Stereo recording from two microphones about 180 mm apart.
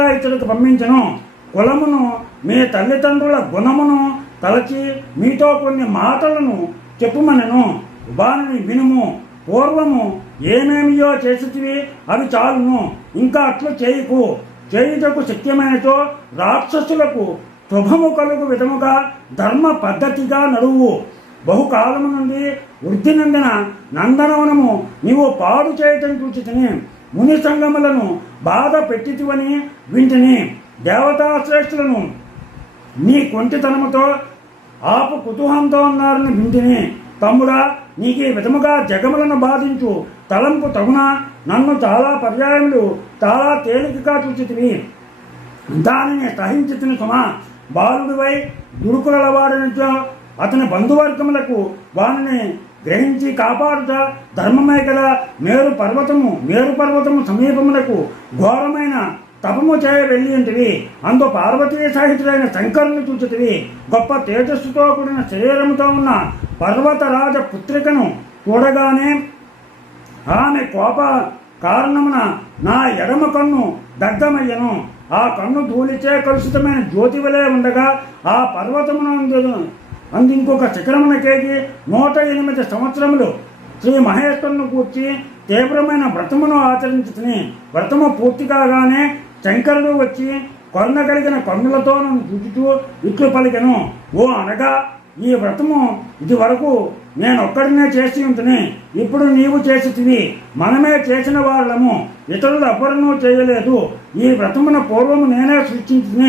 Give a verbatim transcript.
ఇతరులకు పంపించను. కులమును మీ తల్లిదండ్రుల గుణమును తలచి మీతో కొన్ని మాటలను చెప్పుమనెను. ఉబానుని వినుము. పూర్వము ఏమేమియో చేసితివి అవి చాలును, ఇంకా అట్లు చేయకు. చేయుటకు శక్యమైనతో రాక్షసులకు శుభము కలుగు విధముగా ధర్మ పద్ధతిగా నడువు. బహుకాలము నుండి వృద్ధి నందిన నందనవనము నీవు పాడు చేయటం చూచితిని. ముని సంగములను బాధ పెట్టితివని వింటిని. దేవతాశ్రేష్ఠులను నీ కొంటితనముతో ఆపు కుతూహంతో ఉన్నారని వింటిని. తమ్ముడా, నీకు ఈ విధముగా జగములను బాధించు తలంపు తగునా? నన్ను చాలా పర్యాయములు చాలా తేలికగా చూచితివి, దానిని సహించితిని సుమా. బాలుడివై దురుకులవాడనితో అతని బంధువర్గములకు వారిని గ్రహించి కాపాడుట ధర్మమే కదా. మేరు పర్వతము మేరు పర్వతము సమీపమునకు ఘోరమైన తపము చేయ వెళ్ళి ఉంటివి. అందు పార్వతీ సహితుడైన శంకరుని చూచితివి. గొప్ప తేజస్సుతో కూడిన శరీరముతో ఉన్న పర్వతరాజ పుత్రికను చూడగానే ఆమె కోప కారణమున నా ఎడమ కన్ను దగ్ధమయ్యను. ఆ కన్ను ధూళిచే కలుషితమైన జ్యోతి వలె ఉండగా ఆ పర్వతమునందు అందు ఇంకొక శిఖరమునకేగి నూట ఎనిమిది సంవత్సరములు శ్రీ మహేశ్వరుని కూర్చి తీవ్రమైన వ్రతమును ఆచరించుకుని వ్రతము పూర్తి కాగానే శంకరుడు వచ్చి కొరన కలిగిన కన్నులతో నన్ను చూచుతూ ఇట్లు పలికెను. ఓ అనగా ఈ వ్రతము ఇది వరకు నేనొక్కడినే చేసి ఉంటుని, ఇప్పుడు నీవు చేసితివి. మనమే చేసిన వాళ్ళము, ఇతరులు ఎవ్వరూ చేయలేదు. ఈ వ్రతమున పూర్వము నేనే సృష్టించుని.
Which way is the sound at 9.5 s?
20° left (ahead or behind).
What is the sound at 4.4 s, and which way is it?
A man's voice, 20° left (ahead or behind).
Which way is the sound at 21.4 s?
20° left (ahead or behind).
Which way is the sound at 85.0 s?
20° left (ahead or behind).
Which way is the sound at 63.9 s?
20° left (ahead or behind).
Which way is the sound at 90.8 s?
15° left (ahead or behind).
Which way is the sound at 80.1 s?
20° left (ahead or behind).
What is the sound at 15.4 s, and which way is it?
A man's voice, 20° left (ahead or behind).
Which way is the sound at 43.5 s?
20° left (ahead or behind).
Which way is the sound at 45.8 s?
20° left (ahead or behind).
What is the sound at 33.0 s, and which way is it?
Speech, 15° left (ahead or behind).